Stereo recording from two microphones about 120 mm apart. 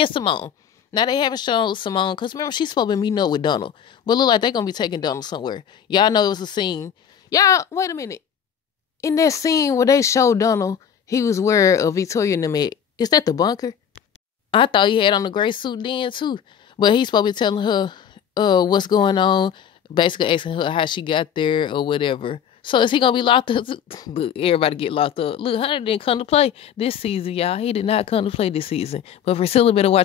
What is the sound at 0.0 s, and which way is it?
Speech, 45° left (ahead or behind).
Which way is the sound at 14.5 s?
45° left (ahead or behind).